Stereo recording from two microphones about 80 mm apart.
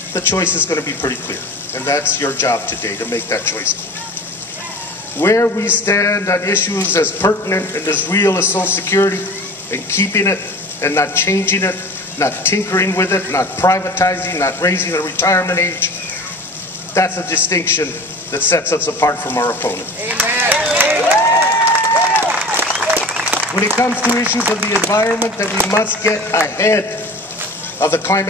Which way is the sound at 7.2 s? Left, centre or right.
Left.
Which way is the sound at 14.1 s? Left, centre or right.
Left.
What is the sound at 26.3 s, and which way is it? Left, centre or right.
Speech, left.